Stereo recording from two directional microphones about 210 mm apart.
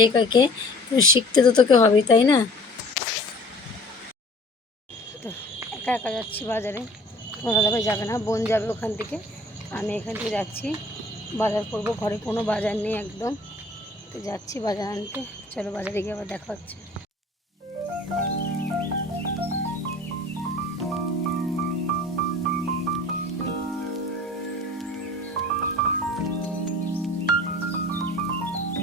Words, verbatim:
একাকে শিখতে তো তোকে হবে, তাই না? তো একা একা যাচ্ছি বাজারে, তোমার দাদাভাই যাবে না, বোন যাবে ওখান থেকে, আমি এখান থেকে যাচ্ছি বাজার করব। ঘরে কোনো বাজার নেই একদম, তো যাচ্ছি বাজার আনতে। চলো বাজারে গিয়ে আবার দেখা হচ্ছে।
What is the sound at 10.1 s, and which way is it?
Speech, 5° right (ahead or behind).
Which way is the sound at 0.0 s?
20° left (ahead or behind).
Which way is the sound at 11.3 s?
10° left (ahead or behind).